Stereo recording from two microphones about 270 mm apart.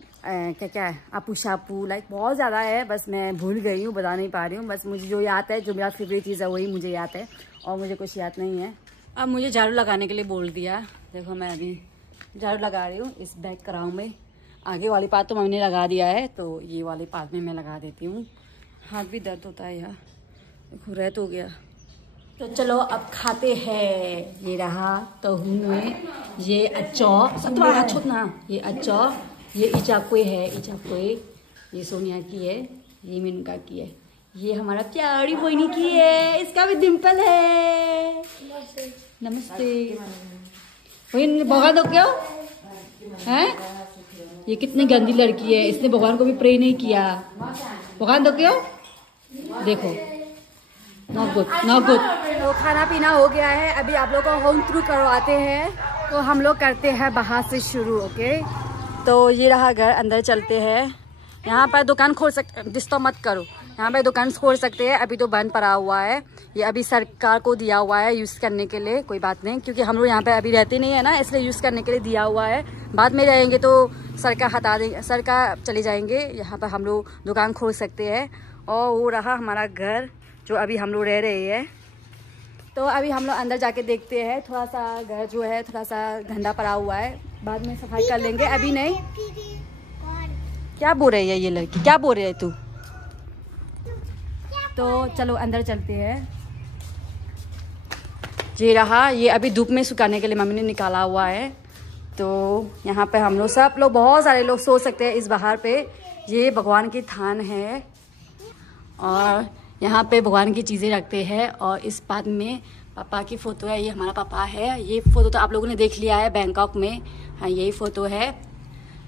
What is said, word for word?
क्या क्या है आपू शापू, लाइक बहुत ज़्यादा है, बस मैं भूल गई हूँ, बता नहीं पा रही हूँ। बस मुझे जो याद है, जो मेरा फेवरेट चीज़ है वही मुझे याद है, और मुझे कुछ याद नहीं है। अब मुझे झाड़ू लगाने के लिए बोल दिया। देखो मैं अभी झाड़ू लगा रही हूँ इस बैक कराउंड में। आगे वाली पार्ट तो मम्मी ने लगा दिया है, तो ये वाली पार्ट में मैं लगा देती हूँ। हाथ भी दर्द होता है यार, देखो रेत हो गया। तो चलो अब खाते हैं। ये रहा तो में ये अचौ, तुम्हारा हाथ छोड़ना, ये अचौ, ये इचाकुए है, इचाकुए ये सोनिया की है, ये मिनका की है, ये हमारा प्यारी बोनी की है, इसका भी डिम्पल है। नमस्ते। वही भगवान तो क्यों है, ये कितनी गंदी लड़की है, इसने भगवान को भी प्रे नहीं किया। भगवान तो क्यों, देखो नॉट गुड, नॉट गुड। तो खाना पीना हो गया है, अभी आप लोग को होम थ्रू करवाते हैं। तो हम लोग करते हैं बाहर से शुरू। ओके, तो ये रहा घर, अंदर चलते हैं। यहाँ पर दुकान खोल सकते, डिस्टर्ब मत करो, यहाँ पर दुकान खोल सकते हैं, अभी तो बंद पड़ा हुआ है। ये अभी सरकार को दिया हुआ है यूज़ करने के लिए, कोई बात नहीं, क्योंकि हम लोग यहाँ पे अभी रहते नहीं है ना, इसलिए यूज़ करने के लिए दिया हुआ है। बाद में रहेंगे तो सरकार हटा देंगे, सरकार चले जाएंगे, यहाँ पर हम लोग दुकान खोल सकते हैं। और वो रहा हमारा घर जो अभी हम लोग रह रहे हैं। तो अभी हम लोग अंदर जाके देखते हैं, थोड़ा सा घर जो है थोड़ा सा गंदा पड़ा हुआ है, बाद में सफाई कर लेंगे, अभी नहीं। क्या बोल रही है ये लड़की, क्या बोल रही है तू? तो चलो अंदर चलते हैं। ये रहा, ये अभी धूप में सुखाने के लिए मम्मी ने निकाला हुआ है। तो यहाँ पे हम लोग सब लोग, बहुत सारे लोग सो सकते हैं इस बाहर पे। ये भगवान की थान है, और यहाँ पे भगवान की चीज़ें रखते हैं। और इस बाद में पापा की फ़ोटो है, ये हमारा पापा है। ये फ़ोटो तो आप लोगों ने देख लिया है बैंकॉक में, हाँ यही फ़ोटो है।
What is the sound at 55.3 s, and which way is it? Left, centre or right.
Speech, centre.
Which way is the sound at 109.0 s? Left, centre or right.
Centre.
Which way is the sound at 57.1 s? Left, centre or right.
Centre.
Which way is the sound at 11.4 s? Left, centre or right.
Centre.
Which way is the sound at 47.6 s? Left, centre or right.
Centre.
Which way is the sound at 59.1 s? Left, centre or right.
Left.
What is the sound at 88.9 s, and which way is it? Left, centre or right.
Music, left.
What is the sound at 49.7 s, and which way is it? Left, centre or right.
Speech, centre.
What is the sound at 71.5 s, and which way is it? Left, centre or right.
Speech, centre.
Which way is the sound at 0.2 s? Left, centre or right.
Centre.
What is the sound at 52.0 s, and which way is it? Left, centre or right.
Chatter, centre.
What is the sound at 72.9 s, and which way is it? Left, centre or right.
Speech, centre.